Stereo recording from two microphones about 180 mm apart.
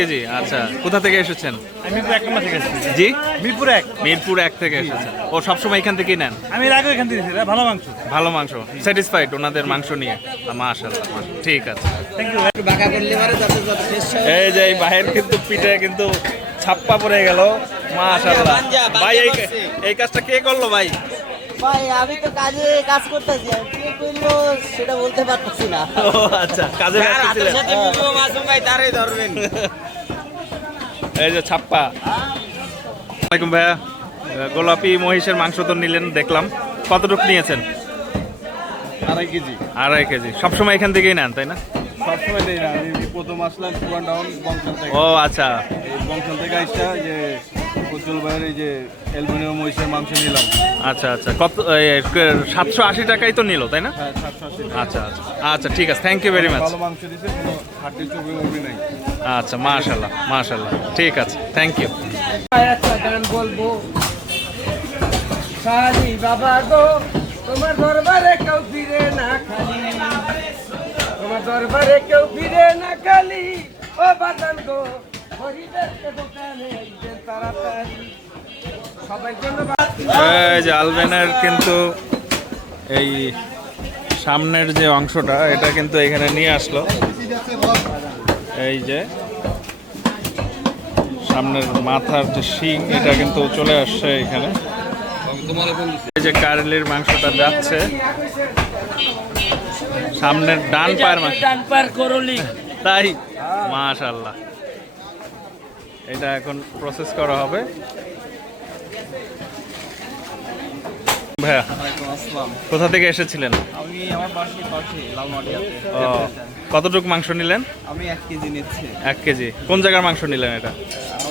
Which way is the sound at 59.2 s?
5° right (ahead or behind).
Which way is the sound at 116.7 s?
5° right (ahead or behind).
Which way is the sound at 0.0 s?
Centre (ahead or behind).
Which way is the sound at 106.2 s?
5° right (ahead or behind).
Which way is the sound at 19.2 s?
5° left (ahead or behind).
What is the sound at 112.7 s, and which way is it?
A man's voice, centre (ahead or behind).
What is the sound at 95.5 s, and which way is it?
Speech, 65° right (ahead or behind).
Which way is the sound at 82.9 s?
25° right (ahead or behind).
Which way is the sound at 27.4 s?
25° right (ahead or behind).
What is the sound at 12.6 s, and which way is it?
Speech, 55° right (ahead or behind).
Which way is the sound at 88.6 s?
10° left (ahead or behind).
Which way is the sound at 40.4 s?
10° right (ahead or behind).